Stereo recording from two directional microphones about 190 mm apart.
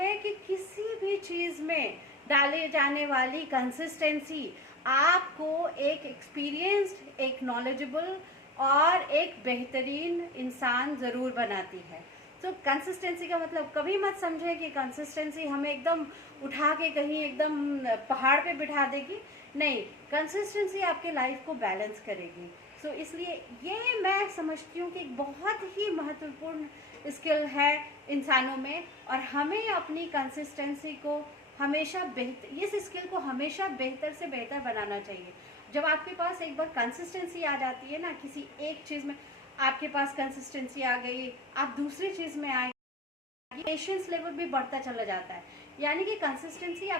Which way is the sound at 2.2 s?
15° right (ahead or behind).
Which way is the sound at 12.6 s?
15° right (ahead or behind).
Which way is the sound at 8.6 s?
15° right (ahead or behind).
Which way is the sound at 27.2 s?
15° right (ahead or behind).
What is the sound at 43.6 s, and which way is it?
A woman's voice, 15° right (ahead or behind).